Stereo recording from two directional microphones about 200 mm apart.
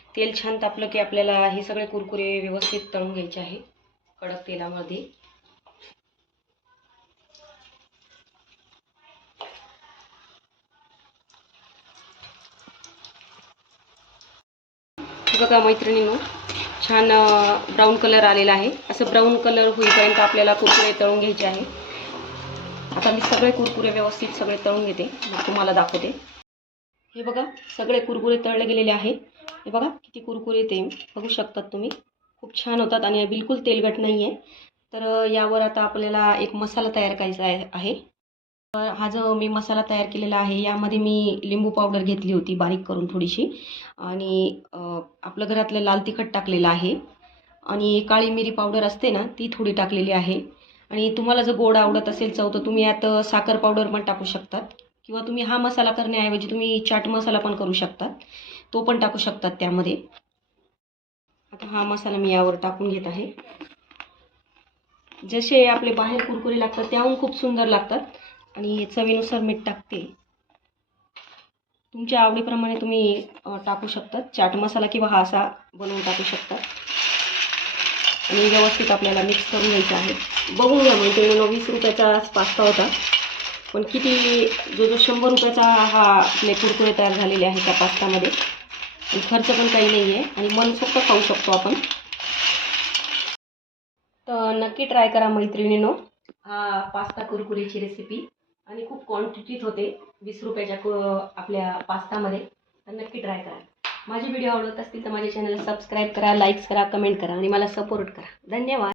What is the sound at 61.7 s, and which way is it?
Speech, 40° left (ahead or behind).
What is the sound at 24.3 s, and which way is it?
Speech, 50° left (ahead or behind).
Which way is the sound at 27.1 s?
45° left (ahead or behind).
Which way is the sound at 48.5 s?
35° left (ahead or behind).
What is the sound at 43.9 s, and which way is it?
Speech, 35° left (ahead or behind).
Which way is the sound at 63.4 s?
5° left (ahead or behind).